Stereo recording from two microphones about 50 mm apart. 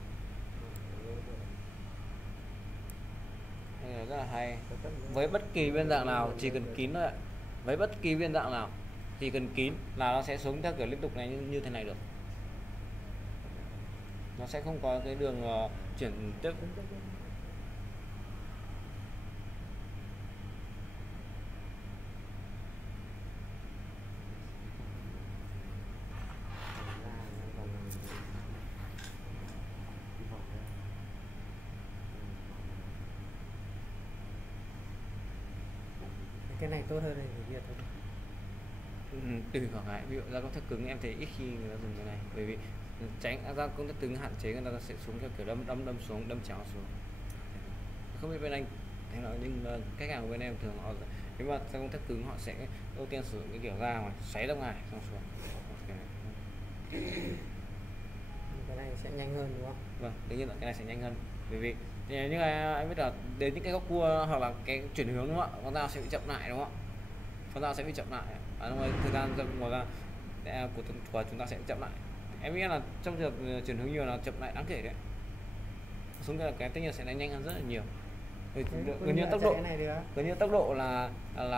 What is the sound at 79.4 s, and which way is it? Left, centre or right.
Speech, right.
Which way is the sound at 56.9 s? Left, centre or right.
Right.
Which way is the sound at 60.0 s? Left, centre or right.
Centre.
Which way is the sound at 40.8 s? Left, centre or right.
Right.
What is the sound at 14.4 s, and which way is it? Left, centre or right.
Speech, centre.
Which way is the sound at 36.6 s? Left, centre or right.
Right.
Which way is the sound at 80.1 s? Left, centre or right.
Right.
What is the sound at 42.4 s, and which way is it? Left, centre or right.
Speech, centre.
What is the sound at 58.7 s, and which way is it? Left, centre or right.
Speech, right.